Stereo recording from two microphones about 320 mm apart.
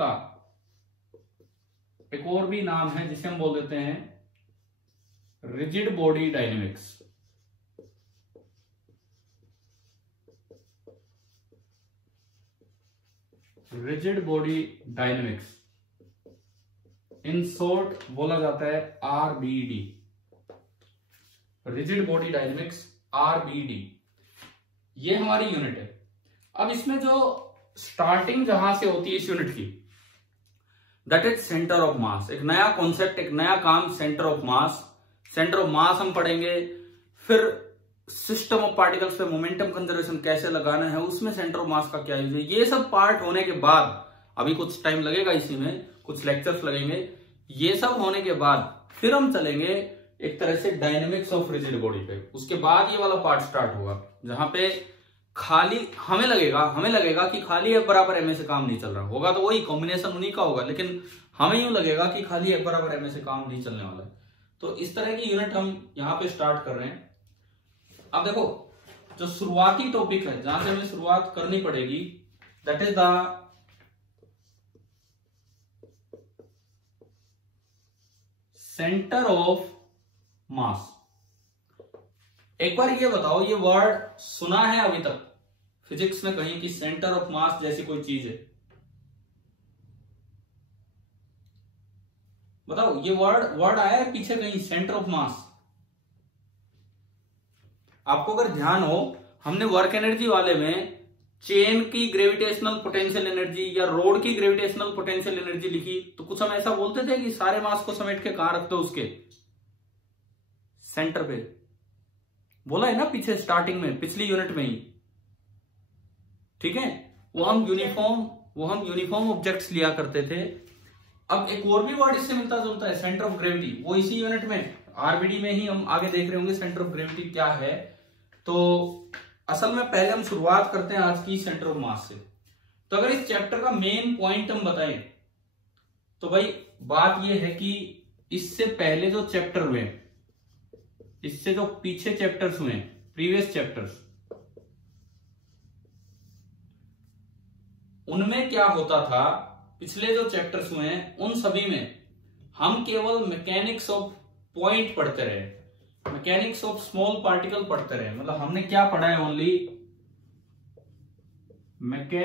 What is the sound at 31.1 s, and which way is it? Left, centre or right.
Speech, centre.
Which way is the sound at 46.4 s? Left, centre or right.
Centre.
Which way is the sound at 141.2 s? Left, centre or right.
Centre.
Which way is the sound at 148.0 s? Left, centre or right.
Centre.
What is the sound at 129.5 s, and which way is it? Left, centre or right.
A man's voice, centre.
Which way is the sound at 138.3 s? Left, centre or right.
Centre.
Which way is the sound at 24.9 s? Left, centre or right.
Centre.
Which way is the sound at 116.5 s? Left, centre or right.
Centre.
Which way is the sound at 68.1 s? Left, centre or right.
Centre.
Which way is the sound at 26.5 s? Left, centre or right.
Centre.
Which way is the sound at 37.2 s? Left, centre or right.
Centre.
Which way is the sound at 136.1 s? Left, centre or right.
Centre.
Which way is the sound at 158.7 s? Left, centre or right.
Centre.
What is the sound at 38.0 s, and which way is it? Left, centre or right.
Speech, centre.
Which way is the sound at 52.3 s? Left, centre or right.
Centre.